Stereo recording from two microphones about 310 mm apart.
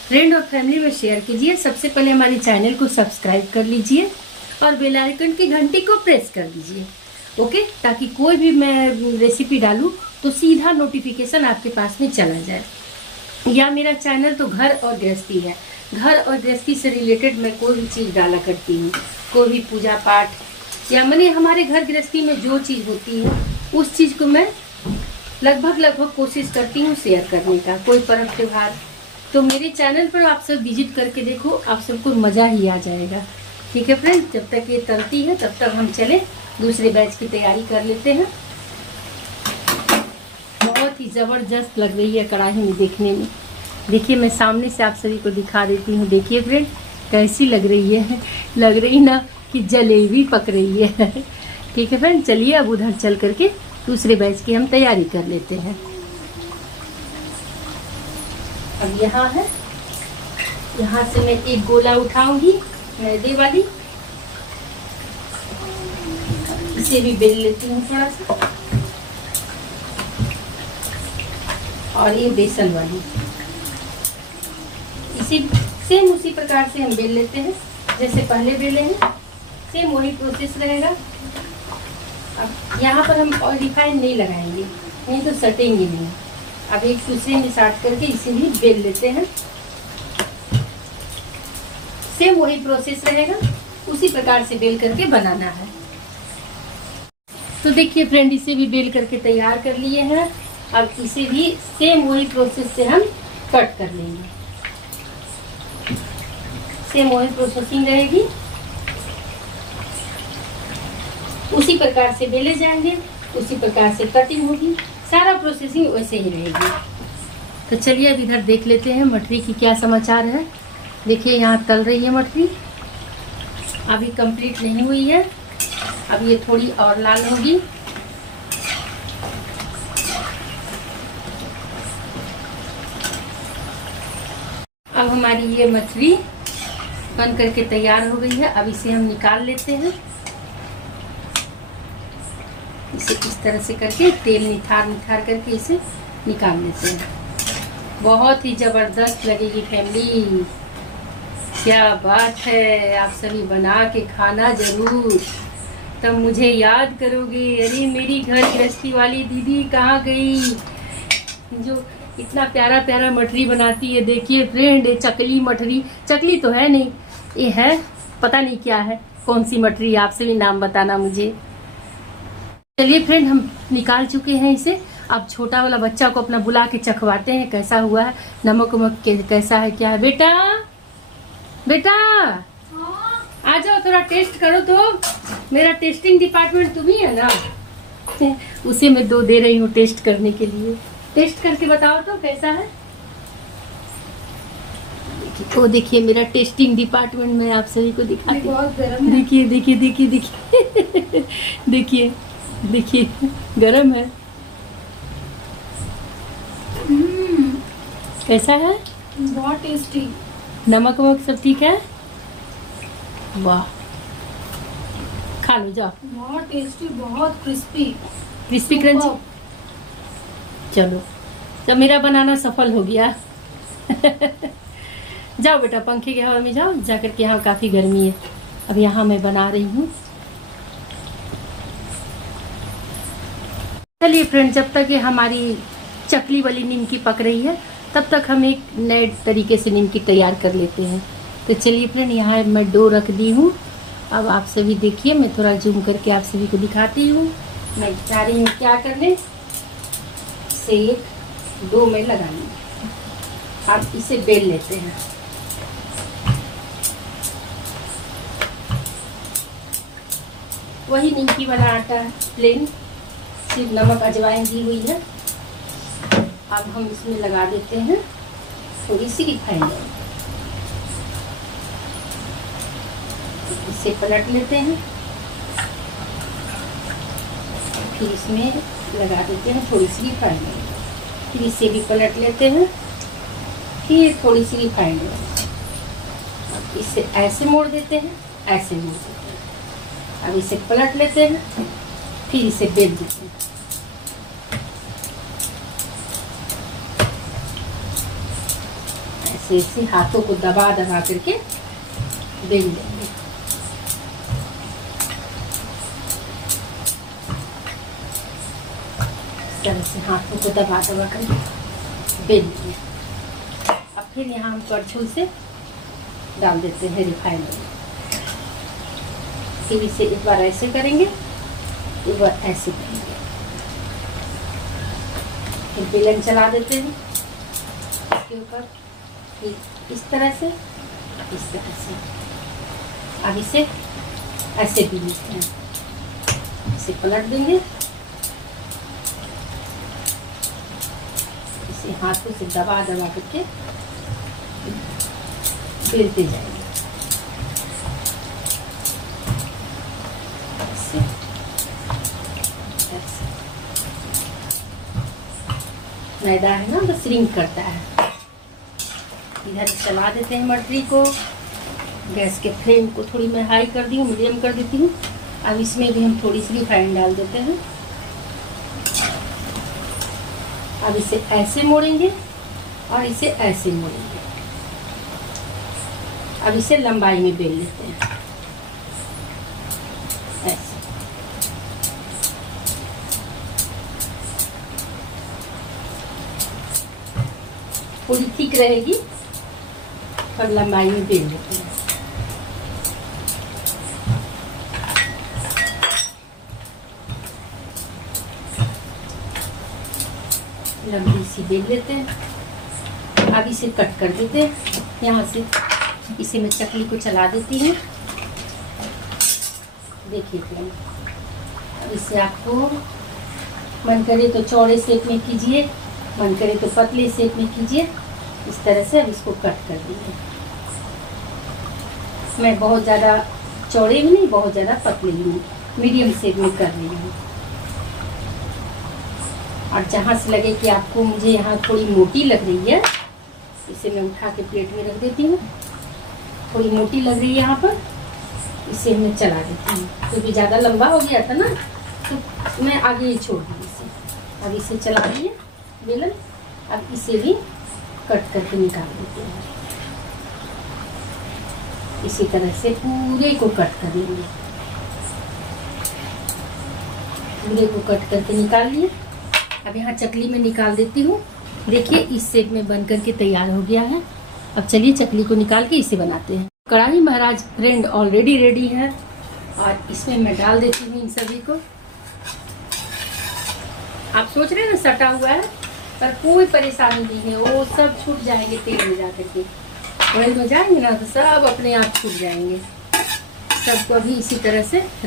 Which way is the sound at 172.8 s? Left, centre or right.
Centre.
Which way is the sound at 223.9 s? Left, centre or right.
Left.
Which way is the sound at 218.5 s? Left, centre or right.
Left.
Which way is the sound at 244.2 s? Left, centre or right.
Centre.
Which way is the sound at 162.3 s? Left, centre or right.
Left.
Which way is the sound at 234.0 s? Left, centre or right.
Centre.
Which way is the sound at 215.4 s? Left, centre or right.
Left.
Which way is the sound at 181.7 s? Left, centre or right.
Centre.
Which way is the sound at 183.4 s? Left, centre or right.
Left.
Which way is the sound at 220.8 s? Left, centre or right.
Left.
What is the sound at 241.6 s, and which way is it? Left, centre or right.
Speech, centre.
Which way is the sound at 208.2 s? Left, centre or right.
Centre.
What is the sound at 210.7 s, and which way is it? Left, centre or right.
A woman's voice, centre.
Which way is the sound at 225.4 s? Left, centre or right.
Left.